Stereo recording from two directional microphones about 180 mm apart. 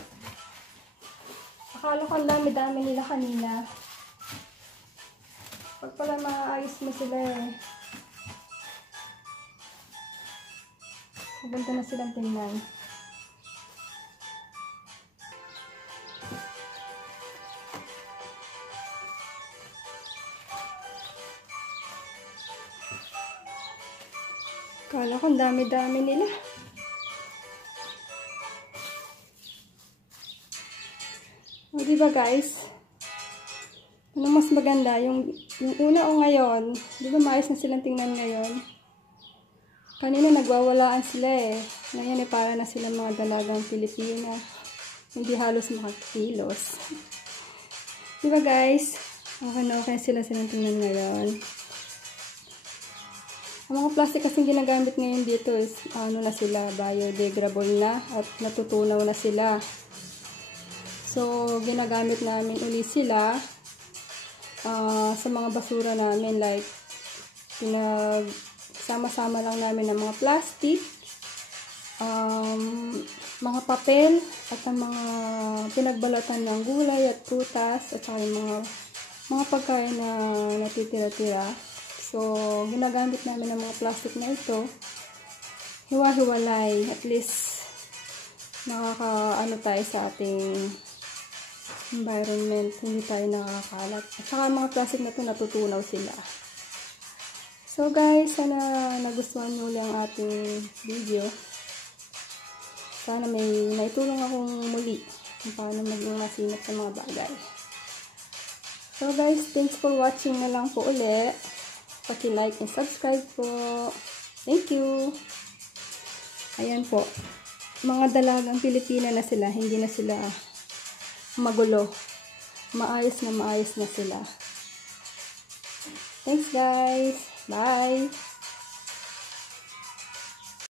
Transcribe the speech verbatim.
Akala ko ang dami-dami nila kanina. Pag pala maaayos mo sila eh. Maganda na silang tingnan. Akala ko ang dami-dami nila. O, diba guys? Ano mas maganda? Yung, yung una o ngayon? Diba maayos na silang tingnan ngayon? Kanina nagwawalaan sila eh. Ngayon eh para na silang mga dalagang Pilipino. Hindi halos makakilos. Diba guys? Okay na okay sila silang tingnan ngayon. Ang mga plastic kasing ginagamit ngayon dito is ano na sila, biodegradable na at natutunaw na sila. So, ginagamit namin ulit sila uh, sa mga basura namin. Like, pinagsama-sama lang namin ng mga plastic, um, mga papel, at ang mga pinagbalatan ng gulay at prutas, at saka yung mga, mga pagkain na natitira-tira. So, ginagamit namin ng mga plastic na ito. Hiwa-hiwalay. At least, nakaka-ano tayo sa ating environment. Hindi tayo nakakalat. At saka mga plastic na ito, natutunaw sila. So, guys, sana nagustuhan nyo lang ating video. Sana may naitulong akong muli kung paano maging masinap sa mga bagay. So, guys, thanks for watching na lang po ulit. Paki-like and subscribe po. Thank you. Ayan po. Mga dalagang Pilipina na sila. Hindi na sila magulo. Maayos na maayos na sila. Thanks guys. Bye.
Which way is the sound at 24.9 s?
40° left (ahead or behind).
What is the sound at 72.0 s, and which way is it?
Speech, 30° left (ahead or behind).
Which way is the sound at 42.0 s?
35° left (ahead or behind).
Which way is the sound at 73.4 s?
25° left (ahead or behind).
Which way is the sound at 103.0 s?
30° left (ahead or behind).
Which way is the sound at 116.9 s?
45° left (ahead or behind).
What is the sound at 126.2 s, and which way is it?
Speech, 25° left (ahead or behind).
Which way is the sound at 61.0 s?
25° left (ahead or behind).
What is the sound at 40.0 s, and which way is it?
Speech, 30° left (ahead or behind).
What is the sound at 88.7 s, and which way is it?
Speech, 30° left (ahead or behind).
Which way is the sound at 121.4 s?
25° left (ahead or behind).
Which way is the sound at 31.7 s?
30° left (ahead or behind).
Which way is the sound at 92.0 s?
30° left (ahead or behind).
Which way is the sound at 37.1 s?
25° left (ahead or behind).